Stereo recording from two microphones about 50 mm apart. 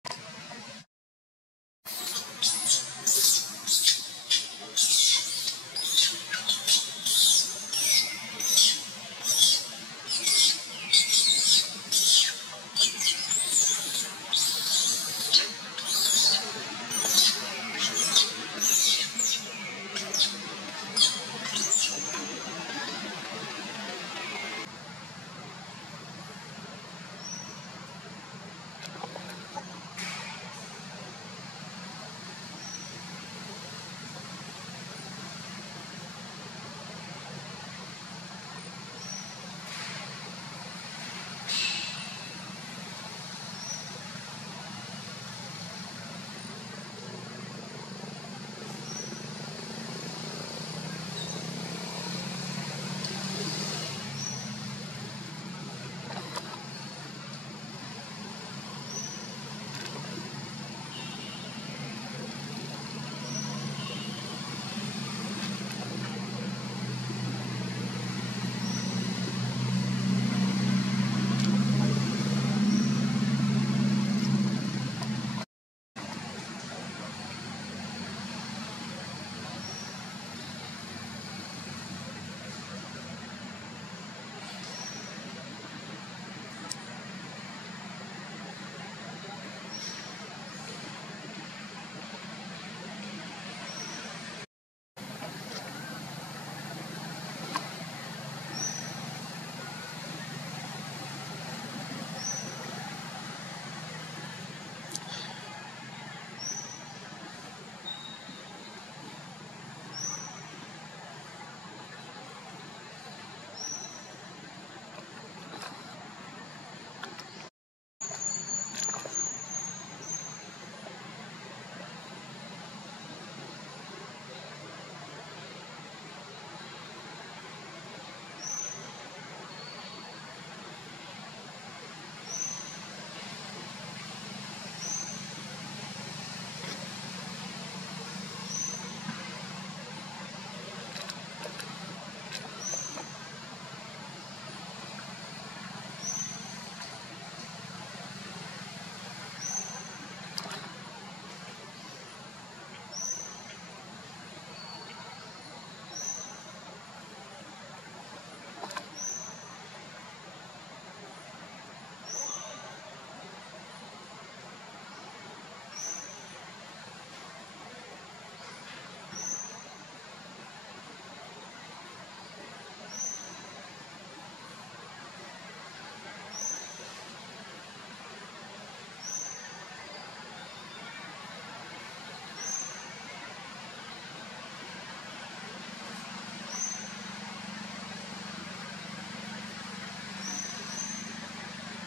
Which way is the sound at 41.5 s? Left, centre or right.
Left.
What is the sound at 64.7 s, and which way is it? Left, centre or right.
Vehicle, left.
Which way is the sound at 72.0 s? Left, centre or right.
Left.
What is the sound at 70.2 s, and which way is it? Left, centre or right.
Vehicle, left.